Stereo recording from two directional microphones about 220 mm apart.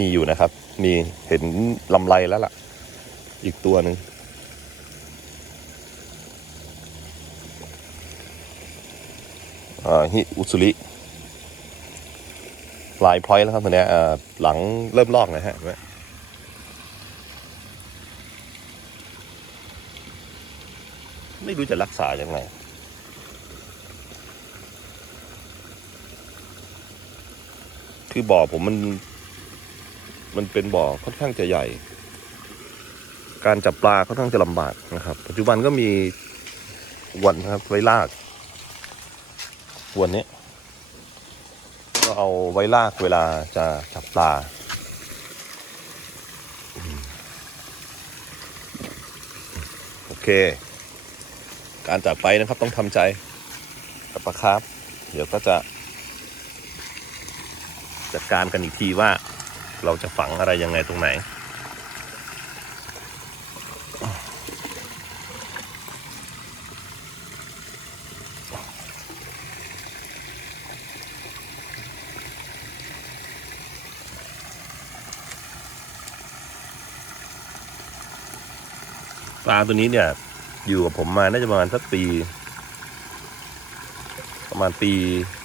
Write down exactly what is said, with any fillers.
มีอยู่นะครับมีเห็นลำไรแล้วล่ะอีกตัวหนึ่งฮิอุสุริปลายพลอยแล้วครับตัวนี้หลังเริ่มลอกนะฮะไม่รู้จะรักษายังไงคือบ่อผมมันมันเป็นบ่อค่อนข้างจะใหญ่การจับปลาค่อนข้างจะลำบากนะครับปัจจุบันก็มีวันนะครับไว้ลากวันนี้ก็เอาไว้ลากเวลาจะจับปลาโอเคการจับไปนะครับต้องทำใจกับปลาคาร์ฟเดี๋ยวก็จะจัดการกันอีกทีว่าเราจะฝังอะไรยังไงตรงไหนปลาตัวนี้เนี่ยอยู่กับผมมาน่าจะประมาณสักปีประมาณปี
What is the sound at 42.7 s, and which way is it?
Speech, 15° left (ahead or behind).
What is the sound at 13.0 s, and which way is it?
Speech, 5° left (ahead or behind).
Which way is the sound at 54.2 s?
10° left (ahead or behind).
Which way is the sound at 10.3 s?
Centre (ahead or behind).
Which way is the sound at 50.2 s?
10° left (ahead or behind).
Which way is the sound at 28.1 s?
5° left (ahead or behind).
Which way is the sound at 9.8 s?
15° left (ahead or behind).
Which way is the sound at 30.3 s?
5° left (ahead or behind).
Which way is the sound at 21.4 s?
5° left (ahead or behind).